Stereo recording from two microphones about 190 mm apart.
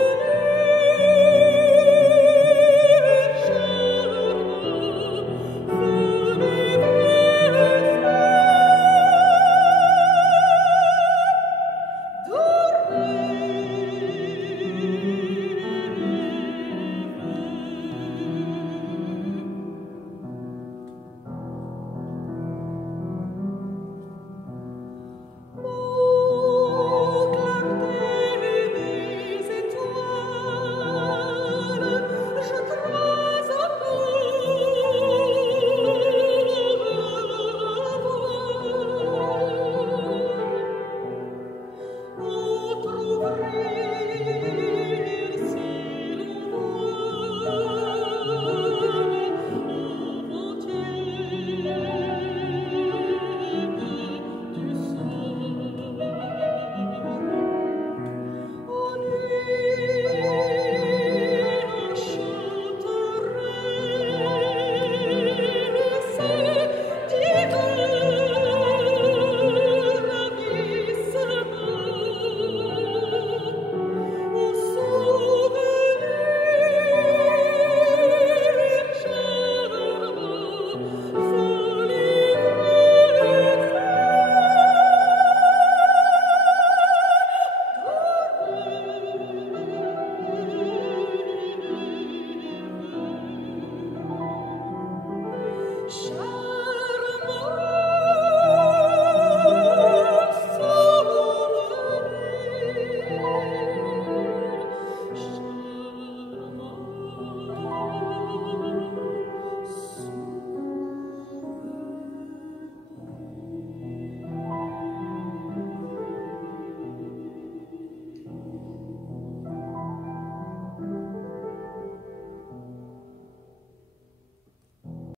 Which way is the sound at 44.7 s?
30° right (ahead or behind).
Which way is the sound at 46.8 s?
30° right (ahead or behind).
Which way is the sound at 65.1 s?
Centre (ahead or behind).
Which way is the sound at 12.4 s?
Centre (ahead or behind).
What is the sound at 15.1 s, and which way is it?
Music, centre (ahead or behind).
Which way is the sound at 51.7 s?
30° right (ahead or behind).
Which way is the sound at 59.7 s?
30° right (ahead or behind).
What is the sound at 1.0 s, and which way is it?
Music, 5° left (ahead or behind).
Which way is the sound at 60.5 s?
Centre (ahead or behind).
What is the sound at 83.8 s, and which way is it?
Music, 5° right (ahead or behind).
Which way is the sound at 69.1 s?
Centre (ahead or behind).